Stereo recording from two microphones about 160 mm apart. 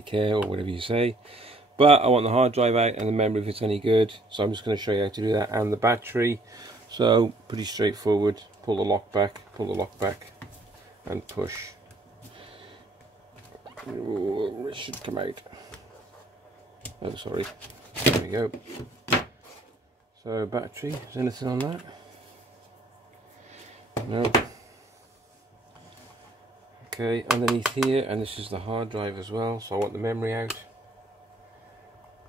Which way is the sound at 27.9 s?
35° right (ahead or behind).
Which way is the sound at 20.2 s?
25° right (ahead or behind).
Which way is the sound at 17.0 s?
30° right (ahead or behind).